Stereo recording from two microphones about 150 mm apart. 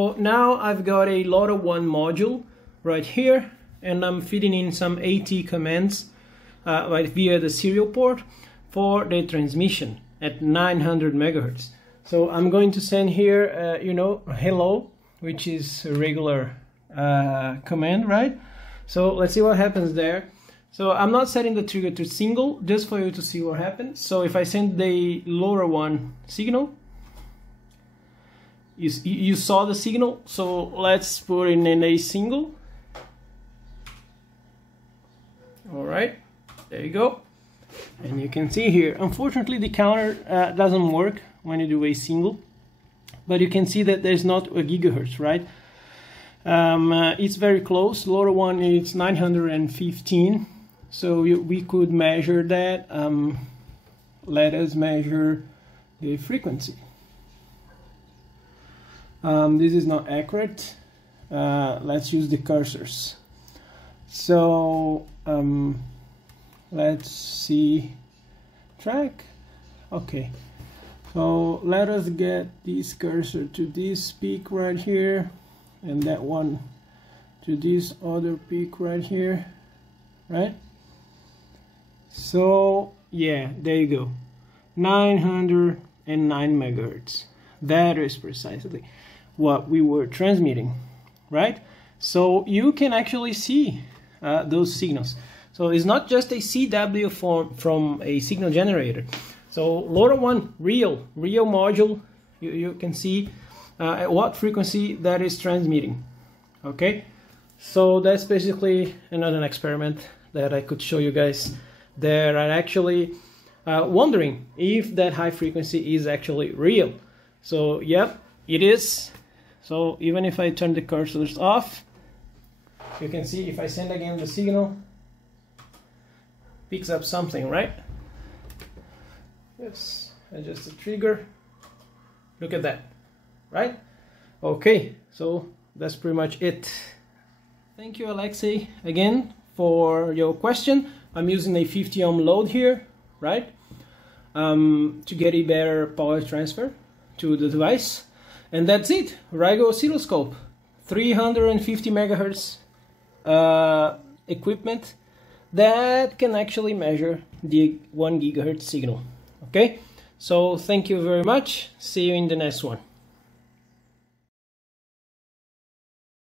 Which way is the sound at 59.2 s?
40° right (ahead or behind).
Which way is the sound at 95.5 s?
Centre (ahead or behind).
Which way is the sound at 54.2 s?
15° right (ahead or behind).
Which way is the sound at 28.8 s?
Centre (ahead or behind).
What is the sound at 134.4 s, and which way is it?
Speech, 10° left (ahead or behind).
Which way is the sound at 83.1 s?
Centre (ahead or behind).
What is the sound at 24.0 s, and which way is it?
Speech, centre (ahead or behind).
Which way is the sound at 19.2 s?
15° left (ahead or behind).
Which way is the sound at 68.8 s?
30° right (ahead or behind).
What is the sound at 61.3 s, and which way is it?
Speech, 35° right (ahead or behind).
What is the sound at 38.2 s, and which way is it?
Speech, 5° left (ahead or behind).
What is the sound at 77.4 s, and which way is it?
Speech, 35° right (ahead or behind).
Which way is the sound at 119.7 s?
Centre (ahead or behind).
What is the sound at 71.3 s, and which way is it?
Speech, 20° right (ahead or behind).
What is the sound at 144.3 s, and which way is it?
Speech, 10° right (ahead or behind).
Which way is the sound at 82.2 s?
35° right (ahead or behind).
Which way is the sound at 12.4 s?
5° left (ahead or behind).